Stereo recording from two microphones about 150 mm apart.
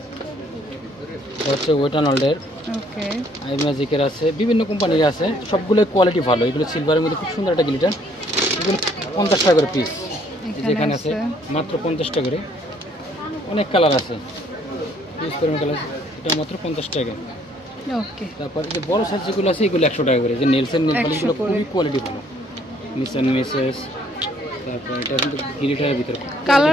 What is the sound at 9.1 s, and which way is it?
Speech, 25° left (ahead or behind).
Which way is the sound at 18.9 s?
20° left (ahead or behind).